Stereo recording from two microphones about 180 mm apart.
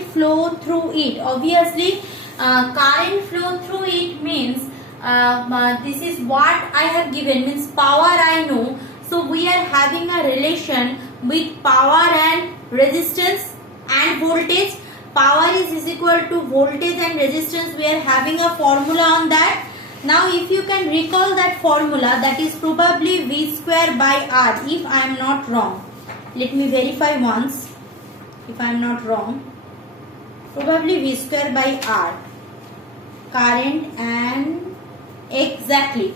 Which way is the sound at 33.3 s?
25° left (ahead or behind).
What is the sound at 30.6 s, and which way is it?
A woman's voice, 25° left (ahead or behind).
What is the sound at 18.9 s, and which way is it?
A woman's voice, 20° left (ahead or behind).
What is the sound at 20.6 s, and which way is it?
A woman's voice, 25° left (ahead or behind).